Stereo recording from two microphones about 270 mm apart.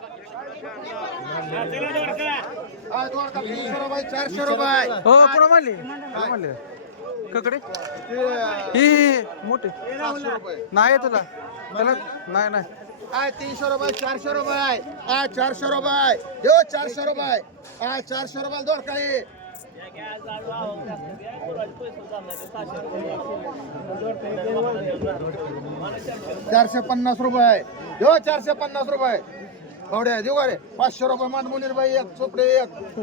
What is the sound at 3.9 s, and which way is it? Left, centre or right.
A man's voice, centre.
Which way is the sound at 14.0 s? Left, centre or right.
Right.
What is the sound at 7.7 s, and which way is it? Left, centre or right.
Speech, centre.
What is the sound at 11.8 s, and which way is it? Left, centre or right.
A man's voice, left.